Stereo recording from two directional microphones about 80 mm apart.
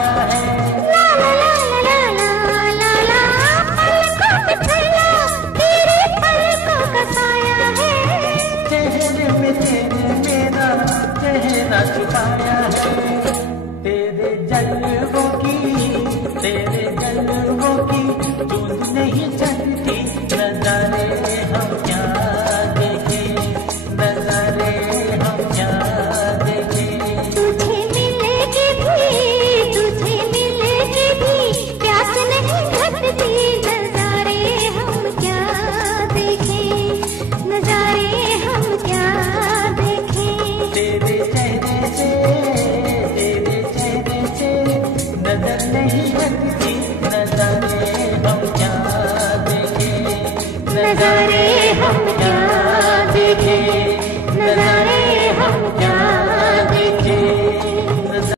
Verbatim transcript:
छुपाया है तेरे जलवों की, तेरे जलवों की धुंध नहीं चलती। नजारे हम क्या देखे, नजारे हम क्या देखे। तुझे मिलेगी भी, तुझे मिलेगी भी प्यास नहीं घटती। नजारे हम क्या देखे, नजारे हम क्या देखे। तेरे चेहरे से, तेरे चेहरे से नजर नहीं हटती। नजारे हम क्या देखे, नजारे हम क्या देखे, नजारे हम क्या देखे।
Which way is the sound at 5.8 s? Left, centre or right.
Right.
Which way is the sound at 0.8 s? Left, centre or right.
Right.